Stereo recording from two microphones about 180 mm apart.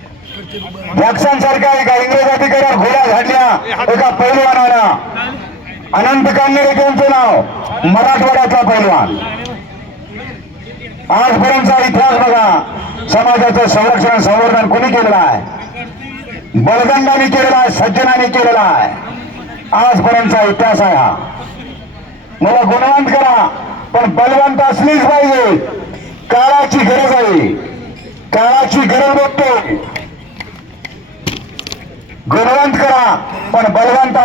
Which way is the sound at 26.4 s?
Centre (ahead or behind).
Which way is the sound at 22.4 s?
30° left (ahead or behind).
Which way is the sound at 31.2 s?
30° left (ahead or behind).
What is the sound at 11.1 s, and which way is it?
A man's voice, 10° left (ahead or behind).